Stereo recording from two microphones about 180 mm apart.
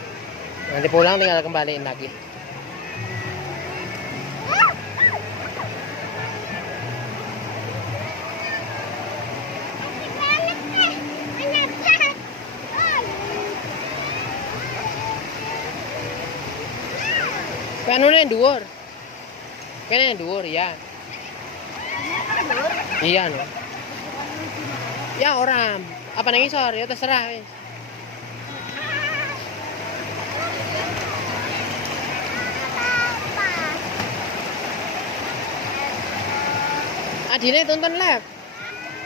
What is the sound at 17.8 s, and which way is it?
Speech, 35° left (ahead or behind).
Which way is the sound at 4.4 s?
25° left (ahead or behind).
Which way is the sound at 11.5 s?
45° left (ahead or behind).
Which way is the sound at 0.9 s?
20° left (ahead or behind).